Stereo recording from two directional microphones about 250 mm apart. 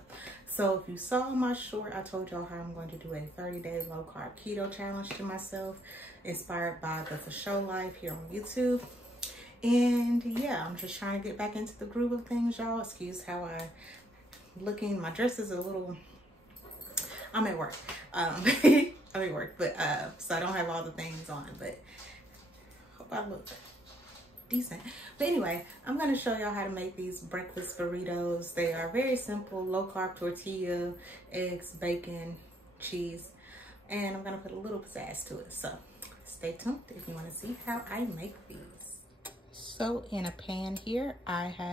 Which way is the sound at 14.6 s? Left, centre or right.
Centre.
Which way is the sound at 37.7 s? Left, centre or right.
Centre.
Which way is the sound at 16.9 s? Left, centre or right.
Centre.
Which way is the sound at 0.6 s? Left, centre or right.
Centre.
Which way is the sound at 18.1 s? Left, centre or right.
Centre.